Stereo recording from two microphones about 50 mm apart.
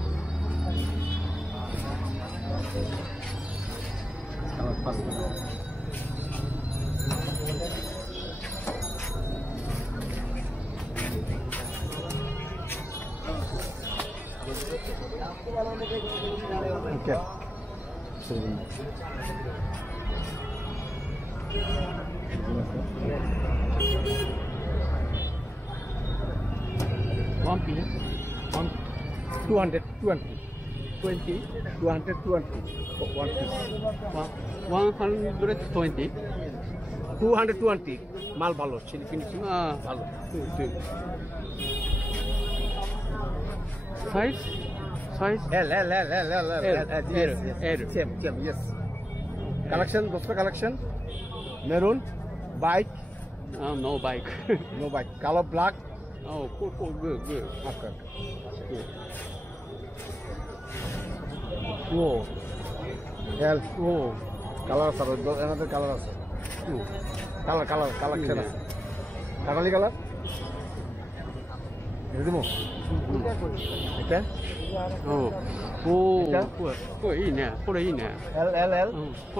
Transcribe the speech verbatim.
Oke. Sini. One piece, one two hundred twenty, twenty, two hundred twenty, one piece. One hundred twenty, two hundred twenty. Mal balo, chili finishing. Ah, balo. Two, two. Size, size. L, L, L, L, L, L, L, yes, yes, same, same, yes. Collection, Bosco collection. Maroon, bike. Oh, no bike. No bike. Color black. Oh, cool, cool, good, good. Okay. Good. Whoa. L. Whoa. Color, another color. Two. Color, color, collection. Yeah. Color, color. Ready mo? Okay. Oh. Oh. Oh, いいね。これいいね。L L L.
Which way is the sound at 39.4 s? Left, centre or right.
Centre.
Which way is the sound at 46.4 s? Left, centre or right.
Right.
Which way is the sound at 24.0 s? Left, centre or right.
Left.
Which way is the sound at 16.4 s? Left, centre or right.
Centre.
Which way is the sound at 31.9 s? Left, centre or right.
Right.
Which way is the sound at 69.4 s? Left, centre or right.
Right.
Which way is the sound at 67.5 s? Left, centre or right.
Right.